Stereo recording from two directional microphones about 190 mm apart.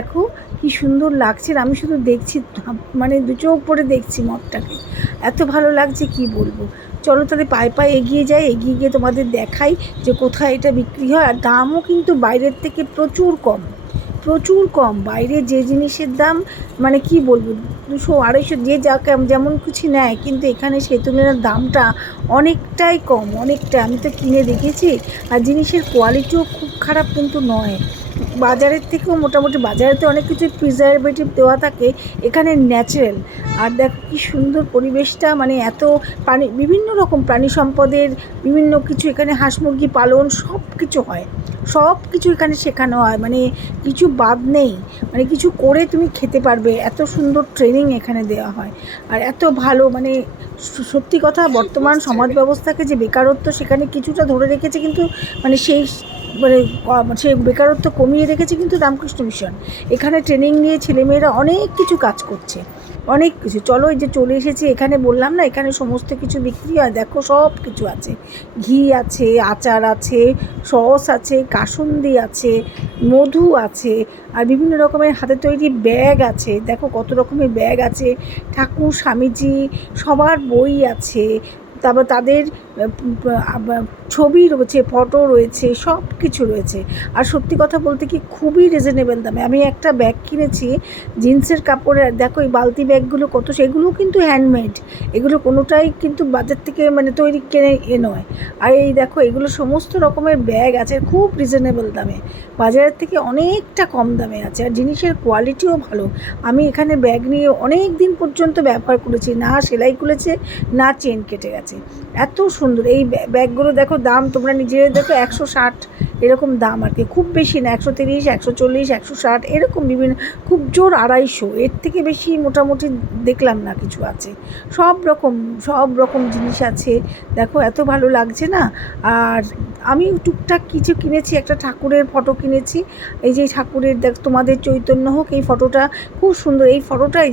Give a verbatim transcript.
দেখো কি সুন্দর লাগছে, আমি শুধু দেখছি, মানে দু চোখ পড়ে দেখছি মঠটাকে, এত ভালো লাগছে কি বলবো। চলো তাহলে পায়ে পায়ে এগিয়ে যাই, এগিয়ে গিয়ে তোমাদের দেখাই যে কোথায় এটা বিক্রি হয়। আর দামও কিন্তু বাইরের থেকে প্রচুর কম, প্রচুর কম। বাইরে যে জিনিসের দাম মানে কি বলবো দুশো আড়াইশো যে যা যেমন কিছু নেয়, কিন্তু এখানে সেই তুলনার দামটা অনেকটাই কম, অনেকটা। আমি তো কিনে দেখেছি, আর জিনিসের কোয়ালিটিও খুব খারাপ কিন্তু নয়। বাজারের থেকেও মোটামুটি, বাজারেতে অনেক কিছু প্রিজারভেটিভ দেওয়া থাকে, এখানে ন্যাচারাল। আর দেখো কি সুন্দর পরিবেশটা, মানে এত প্রাণী, বিভিন্ন রকম প্রাণী সম্পদের বিভিন্ন কিছু এখানে, হাঁস মুরগি পালন সব কিছু হয়, সব কিছু এখানে শেখানো হয়, মানে কিছু বাদ নেই, মানে কিছু করে তুমি খেতে পারবে, এত সুন্দর ট্রেনিং এখানে দেওয়া হয়। আর এত ভালো, মানে সত্যি কথা, বর্তমান সমাজ ব্যবস্থাকে যে বেকারত্ব সেখানে কিছুটা ধরে রেখেছে, কিন্তু মানে সেই মানে সে বেকারত্ব কমিয়ে রেখেছে কিন্তু রামকৃষ্ণ মিশন। এখানে ট্রেনিং নিয়ে ছেলেমেয়েরা অনেক কিছু কাজ করছে, অনেক কিছু। চলো এই যে চলে এসেছি এখানে, বললাম না এখানে সমস্ত কিছু বিক্রি হয়। দেখো সব কিছু আছে, ঘি আছে, আচার আছে, সস আছে, কাসুন্দি আছে, মধু আছে, আর বিভিন্ন রকমের হাতে তৈরি ব্যাগ আছে। দেখো কত রকমের ব্যাগ আছে, ঠাকুর স্বামীজি সবার বই আছে, তারপর তাদের ছবি রয়েছে, ফটো রয়েছে, সব কিছু রয়েছে। আর সত্যি কথা বলতে কি খুবই রিজনেবল দামে। আমি একটা ব্যাগ কিনেছি জিন্সের কাপড়ের, দেখো এই বালতি ব্যাগগুলো কত, সেগুলো কিন্তু হ্যান্ডমেড, এগুলো কোনোটাই কিন্তু বাজার থেকে মানে তৈরি কিনে এ নয়। আর এই দেখো এগুলো সমস্ত রকমের ব্যাগ আছে খুব রিজনেবল দামে, বাজারের থেকে অনেকটা কম দামে আছে, আর জিনিসের কোয়ালিটিও ভালো। আমি এখানে ব্যাগ নিয়ে অনেক দিন পর্যন্ত ব্যবহার করেছি, না সেলাই খুলেছে না চেন কেটে গেছে, এত সুন্দর। এই ব্যাগগুলো দেখো দাম তোমরা নিজেরাই দেখো, একশো ষাট এরকম দাম আর কি, খুব বেশি না, একশো তিরিশ, একশো চল্লিশ, একশো ষাট এরকম বিভিন্ন, খুব জোর আড়াইশো, এর থেকে বেশি মোটামুটি দেখলাম না কিছু আছে। সব রকম সব রকম জিনিস আছে, দেখো এত ভালো লাগছে না। আর আমি টুকটাক কিছু কিনেছি, একটা ঠাকুরের ফটো কিনেছি, এই যে ঠাকুরের দেখ তোমাদের চৈতন্য হোক, এই ফটোটা খুব সুন্দর, এই ফটোটাই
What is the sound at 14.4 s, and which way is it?
A woman's voice, 15° right (ahead or behind).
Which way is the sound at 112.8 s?
10° right (ahead or behind).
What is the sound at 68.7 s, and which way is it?
A woman's voice, 15° right (ahead or behind).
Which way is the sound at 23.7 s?
15° right (ahead or behind).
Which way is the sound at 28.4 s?
15° right (ahead or behind).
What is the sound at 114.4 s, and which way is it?
A woman's voice, 10° right (ahead or behind).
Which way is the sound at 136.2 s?
15° left (ahead or behind).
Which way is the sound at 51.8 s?
15° right (ahead or behind).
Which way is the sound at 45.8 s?
15° right (ahead or behind).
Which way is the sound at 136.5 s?
10° right (ahead or behind).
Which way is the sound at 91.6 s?
15° right (ahead or behind).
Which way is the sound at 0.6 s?
10° right (ahead or behind).